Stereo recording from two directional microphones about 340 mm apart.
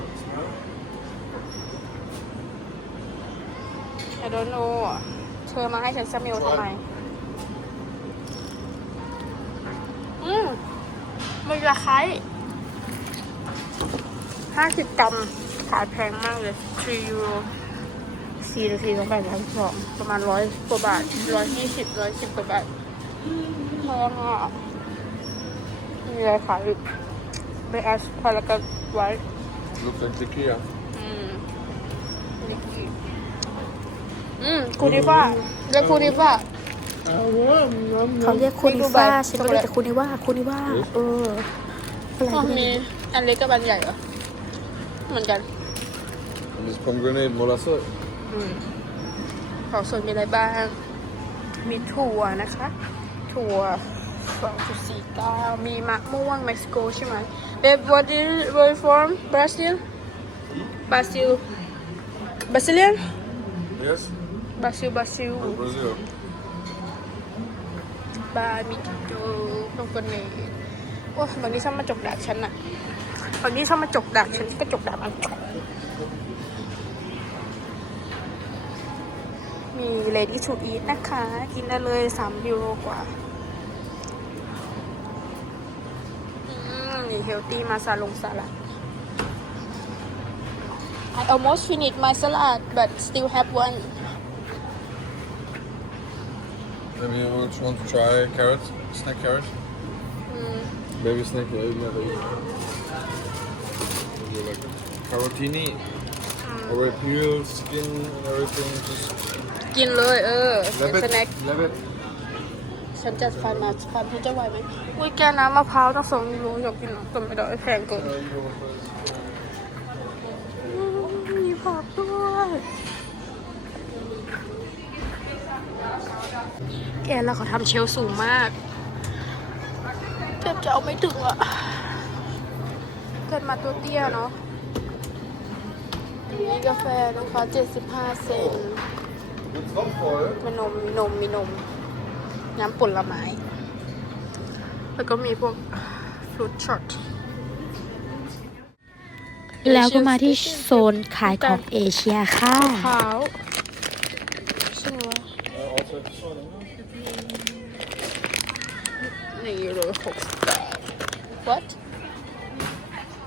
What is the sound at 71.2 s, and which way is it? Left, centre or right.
A woman's voice, centre.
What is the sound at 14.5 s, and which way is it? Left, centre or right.
A woman's voice, centre.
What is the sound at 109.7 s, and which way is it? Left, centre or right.
Speech, centre.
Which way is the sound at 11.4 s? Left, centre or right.
Centre.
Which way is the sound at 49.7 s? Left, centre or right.
Centre.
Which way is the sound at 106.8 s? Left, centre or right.
Centre.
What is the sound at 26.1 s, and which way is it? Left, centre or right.
A woman's voice, centre.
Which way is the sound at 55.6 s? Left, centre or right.
Centre.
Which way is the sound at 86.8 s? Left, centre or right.
Centre.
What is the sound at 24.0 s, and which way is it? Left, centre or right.
A woman's voice, centre.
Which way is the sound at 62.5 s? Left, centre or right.
Centre.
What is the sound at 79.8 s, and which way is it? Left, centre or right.
A woman's voice, centre.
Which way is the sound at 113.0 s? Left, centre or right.
Centre.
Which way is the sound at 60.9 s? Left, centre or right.
Centre.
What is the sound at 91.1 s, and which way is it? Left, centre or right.
A woman's voice, centre.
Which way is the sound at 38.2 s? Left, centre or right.
Centre.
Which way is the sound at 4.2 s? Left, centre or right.
Centre.